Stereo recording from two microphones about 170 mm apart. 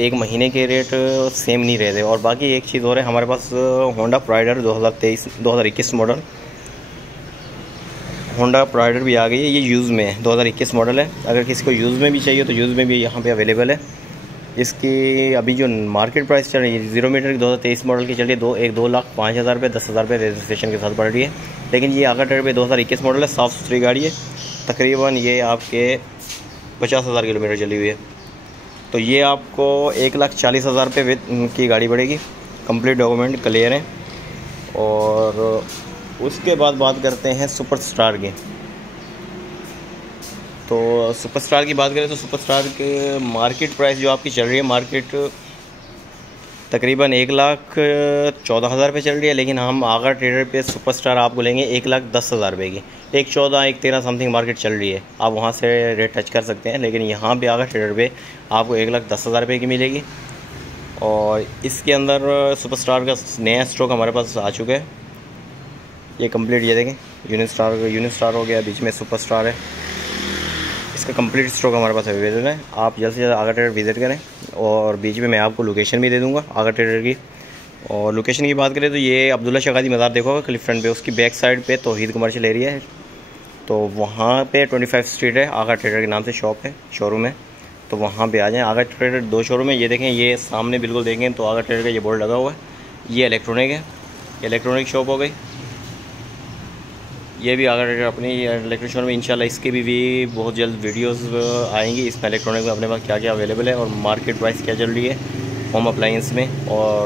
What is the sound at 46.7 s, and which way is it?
Speech, 5° right (ahead or behind).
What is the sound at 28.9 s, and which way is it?
Speech, 10° right (ahead or behind).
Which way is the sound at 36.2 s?
35° right (ahead or behind).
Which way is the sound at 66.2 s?
20° right (ahead or behind).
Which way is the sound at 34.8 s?
20° right (ahead or behind).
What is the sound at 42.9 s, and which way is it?
Speech, 15° left (ahead or behind).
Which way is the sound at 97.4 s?
5° right (ahead or behind).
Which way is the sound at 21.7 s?
15° right (ahead or behind).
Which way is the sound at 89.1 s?
5° right (ahead or behind).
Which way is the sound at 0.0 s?
5° right (ahead or behind).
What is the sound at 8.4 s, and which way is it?
Speech, 10° right (ahead or behind).